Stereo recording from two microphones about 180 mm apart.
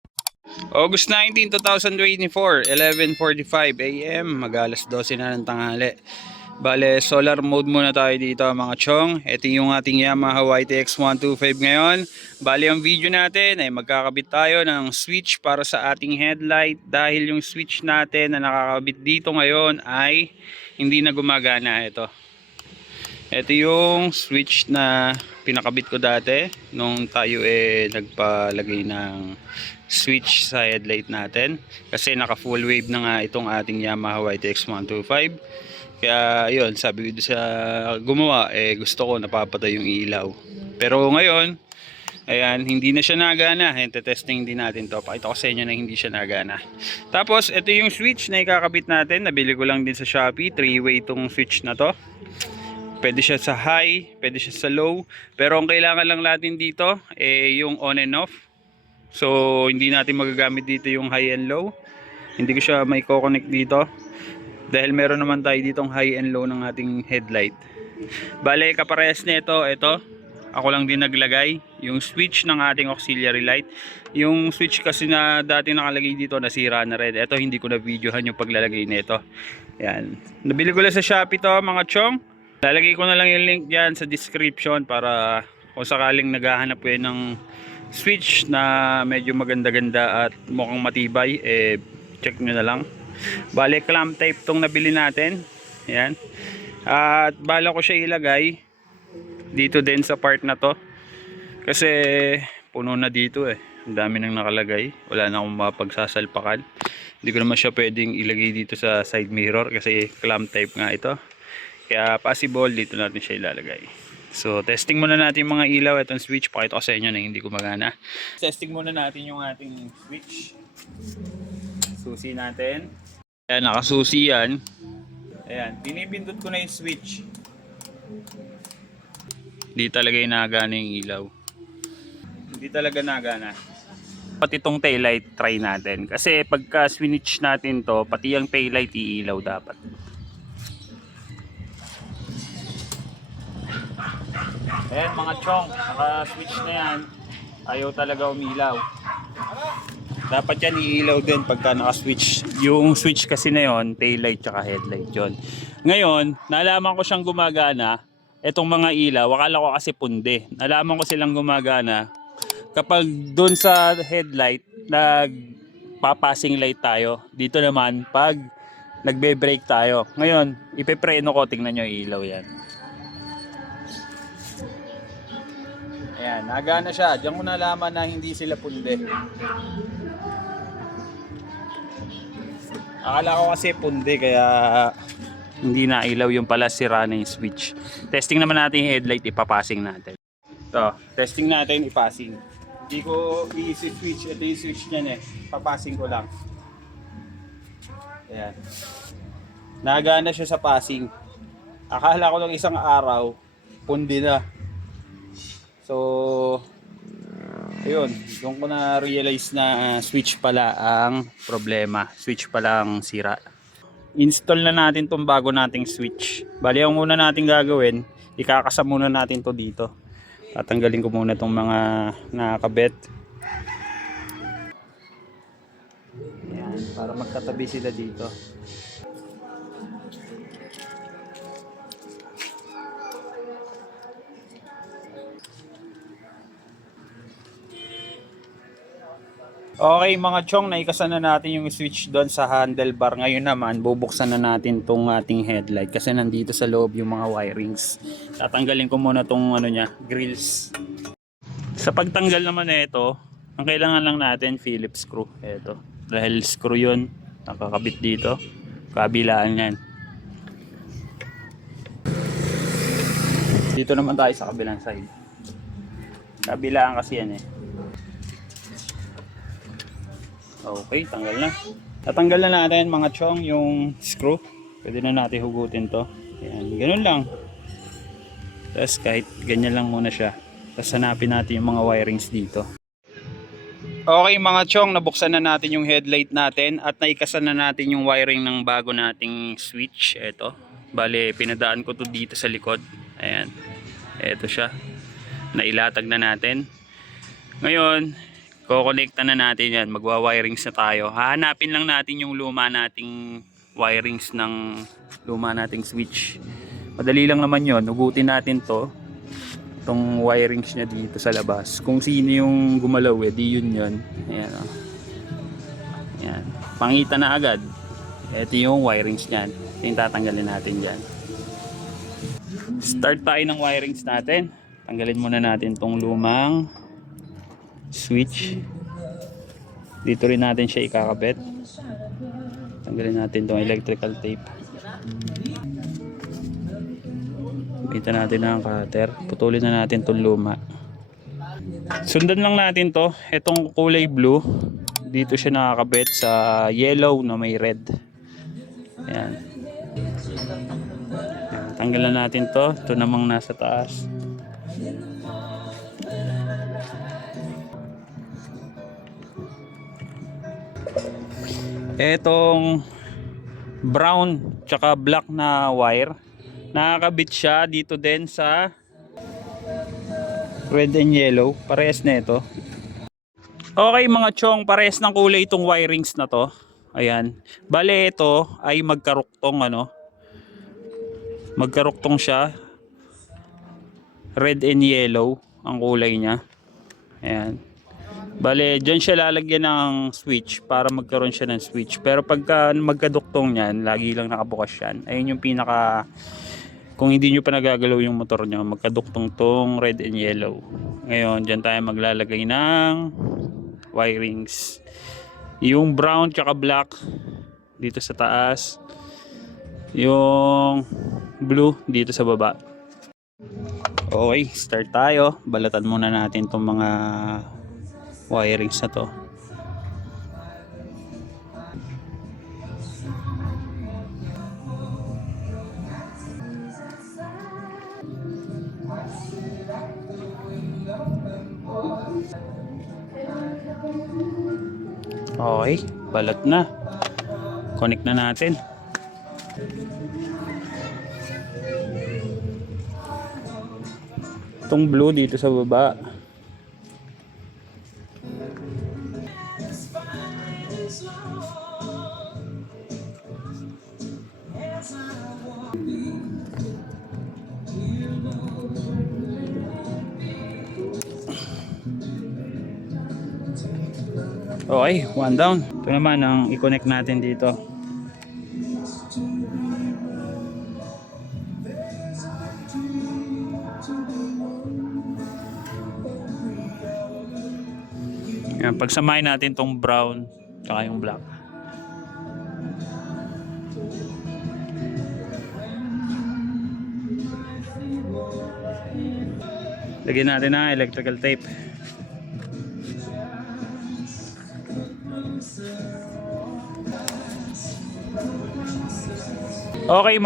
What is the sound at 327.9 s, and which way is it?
Speech, 40° left (ahead or behind).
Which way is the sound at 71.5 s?
5° left (ahead or behind).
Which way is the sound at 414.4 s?
25° left (ahead or behind).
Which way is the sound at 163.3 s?
20° left (ahead or behind).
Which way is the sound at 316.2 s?
25° right (ahead or behind).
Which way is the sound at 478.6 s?
65° left (ahead or behind).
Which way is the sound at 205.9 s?
25° right (ahead or behind).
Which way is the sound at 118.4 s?
40° right (ahead or behind).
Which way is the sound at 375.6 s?
25° left (ahead or behind).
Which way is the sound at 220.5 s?
Centre (ahead or behind).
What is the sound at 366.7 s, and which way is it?
Speech, 35° left (ahead or behind).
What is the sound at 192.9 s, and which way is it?
A man's voice, 25° right (ahead or behind).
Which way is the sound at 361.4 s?
65° left (ahead or behind).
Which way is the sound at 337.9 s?
40° left (ahead or behind).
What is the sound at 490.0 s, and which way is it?
Speech, 60° left (ahead or behind).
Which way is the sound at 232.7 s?
65° right (ahead or behind).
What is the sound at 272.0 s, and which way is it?
A man's voice, 15° left (ahead or behind).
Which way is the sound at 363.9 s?
45° left (ahead or behind).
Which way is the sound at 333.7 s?
40° left (ahead or behind).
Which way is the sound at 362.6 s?
35° left (ahead or behind).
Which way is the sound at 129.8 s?
5° left (ahead or behind).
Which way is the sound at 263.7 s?
20° right (ahead or behind).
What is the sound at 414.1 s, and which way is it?
Speech, 40° left (ahead or behind).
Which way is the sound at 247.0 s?
10° right (ahead or behind).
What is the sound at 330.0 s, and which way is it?
Speech, 45° left (ahead or behind).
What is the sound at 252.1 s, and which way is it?
A man's voice, 55° left (ahead or behind).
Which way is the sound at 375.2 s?
40° left (ahead or behind).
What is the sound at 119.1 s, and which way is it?
Speech, 35° right (ahead or behind).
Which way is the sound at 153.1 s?
20° left (ahead or behind).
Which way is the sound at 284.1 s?
5° left (ahead or behind).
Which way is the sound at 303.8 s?
10° right (ahead or behind).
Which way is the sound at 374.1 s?
25° right (ahead or behind).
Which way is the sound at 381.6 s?
40° left (ahead or behind).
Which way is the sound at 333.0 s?
45° left (ahead or behind).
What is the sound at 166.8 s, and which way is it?
Speech, 30° left (ahead or behind).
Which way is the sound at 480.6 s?
35° left (ahead or behind).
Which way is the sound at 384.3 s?
35° left (ahead or behind).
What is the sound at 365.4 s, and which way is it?
Speech, 20° left (ahead or behind).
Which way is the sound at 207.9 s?
30° right (ahead or behind).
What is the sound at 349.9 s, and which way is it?
Music, centre (ahead or behind).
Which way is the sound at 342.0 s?
45° left (ahead or behind).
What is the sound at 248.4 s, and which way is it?
Speech, 45° right (ahead or behind).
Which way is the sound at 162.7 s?
35° left (ahead or behind).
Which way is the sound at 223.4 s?
55° right (ahead or behind).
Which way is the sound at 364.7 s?
40° left (ahead or behind).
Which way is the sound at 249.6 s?
50° right (ahead or behind).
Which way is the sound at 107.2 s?
20° left (ahead or behind).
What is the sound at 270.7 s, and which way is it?
Speech, 25° right (ahead or behind).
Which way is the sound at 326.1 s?
40° left (ahead or behind).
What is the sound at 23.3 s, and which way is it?
A man's voice, 5° left (ahead or behind).